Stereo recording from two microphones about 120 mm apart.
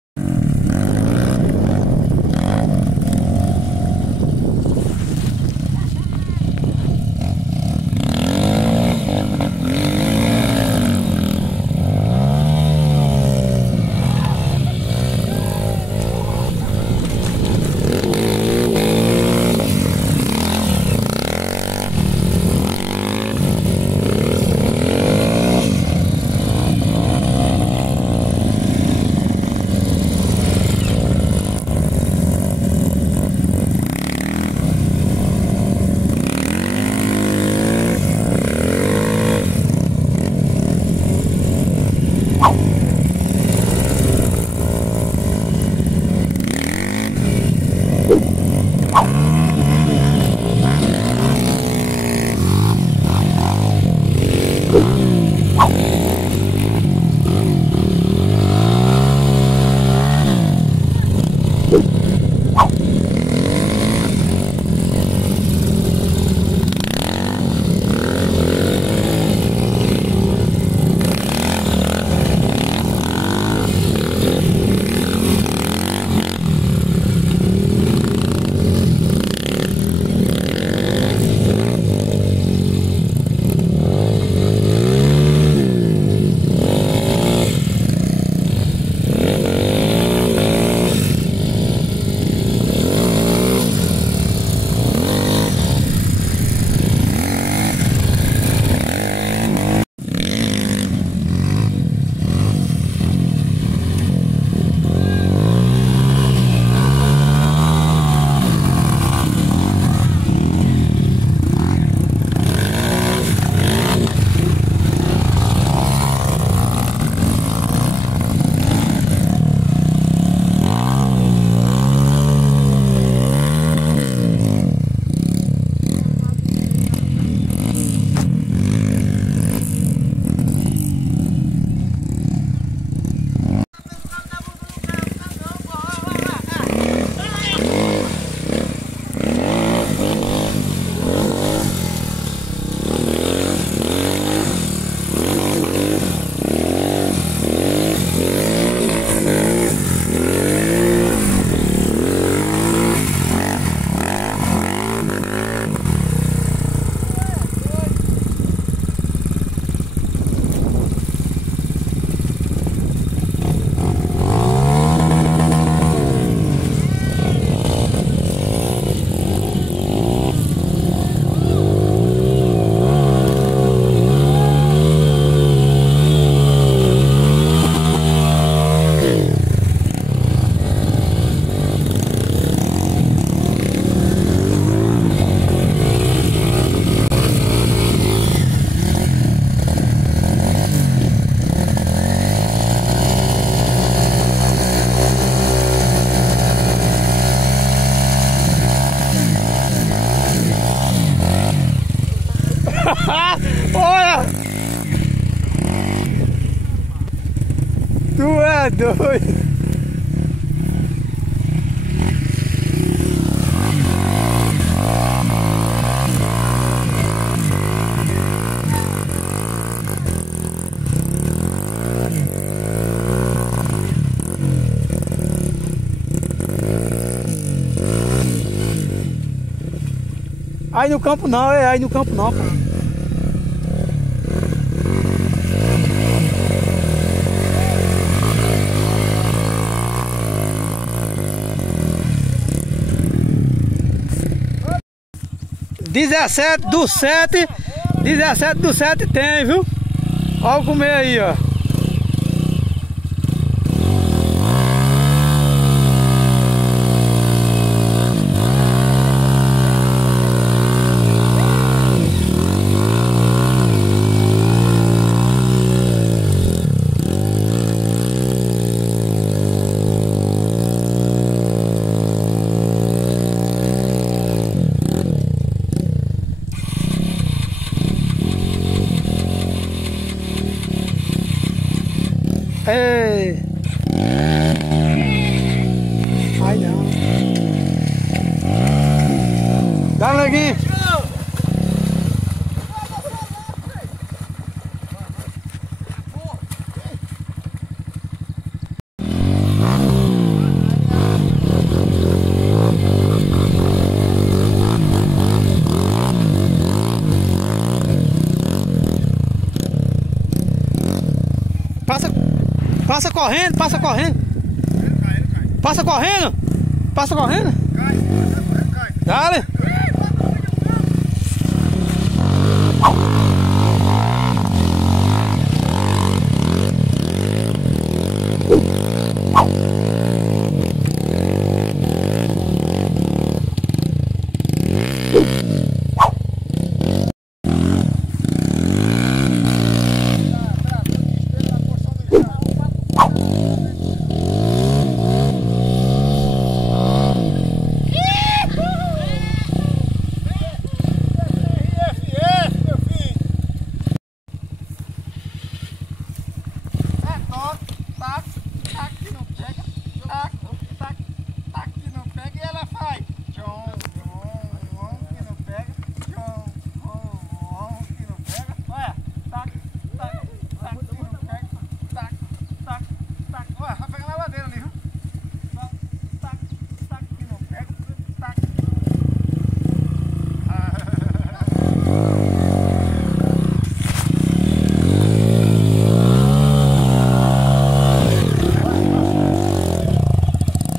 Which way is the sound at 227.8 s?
35° left (ahead or behind).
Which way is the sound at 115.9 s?
45° right (ahead or behind).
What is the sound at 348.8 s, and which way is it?
Vehicle, 5° left (ahead or behind).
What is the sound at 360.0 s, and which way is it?
Vehicle, centre (ahead or behind).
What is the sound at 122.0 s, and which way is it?
Vehicle, 10° right (ahead or behind).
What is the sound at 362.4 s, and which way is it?
Vehicle, 5° right (ahead or behind).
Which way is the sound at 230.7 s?
Centre (ahead or behind).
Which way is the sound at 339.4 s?
15° left (ahead or behind).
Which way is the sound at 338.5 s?
25° left (ahead or behind).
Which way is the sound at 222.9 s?
30° left (ahead or behind).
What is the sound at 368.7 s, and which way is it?
Clip-clop, 5° right (ahead or behind).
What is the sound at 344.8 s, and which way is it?
Vehicle, 25° right (ahead or behind).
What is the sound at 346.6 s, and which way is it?
Vehicle, 5° left (ahead or behind).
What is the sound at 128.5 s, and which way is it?
Vehicle, centre (ahead or behind).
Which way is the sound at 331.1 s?
5° right (ahead or behind).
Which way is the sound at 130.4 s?
45° right (ahead or behind).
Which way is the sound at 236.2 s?
5° left (ahead or behind).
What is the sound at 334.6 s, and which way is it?
Vehicle, centre (ahead or behind).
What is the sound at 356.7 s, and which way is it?
Vehicle, 10° right (ahead or behind).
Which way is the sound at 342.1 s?
Centre (ahead or behind).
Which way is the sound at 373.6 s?
5° right (ahead or behind).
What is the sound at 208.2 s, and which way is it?
Speech, centre (ahead or behind).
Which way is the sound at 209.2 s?
90° right.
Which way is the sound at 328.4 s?
Centre (ahead or behind).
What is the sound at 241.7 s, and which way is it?
Vehicle, centre (ahead or behind).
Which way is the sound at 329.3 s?
Centre (ahead or behind).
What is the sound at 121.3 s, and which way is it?
Vehicle, 60° right (ahead or behind).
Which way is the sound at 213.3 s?
20° right (ahead or behind).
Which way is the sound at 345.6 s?
30° right (ahead or behind).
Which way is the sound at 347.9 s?
25° right (ahead or behind).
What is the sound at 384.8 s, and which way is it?
Motorcycle, 20° right (ahead or behind).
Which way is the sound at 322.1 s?
5° right (ahead or behind).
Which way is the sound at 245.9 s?
5° right (ahead or behind).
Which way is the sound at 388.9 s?
Centre (ahead or behind).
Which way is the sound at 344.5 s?
25° right (ahead or behind).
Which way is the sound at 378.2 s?
15° left (ahead or behind).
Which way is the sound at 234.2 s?
25° left (ahead or behind).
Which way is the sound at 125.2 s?
40° right (ahead or behind).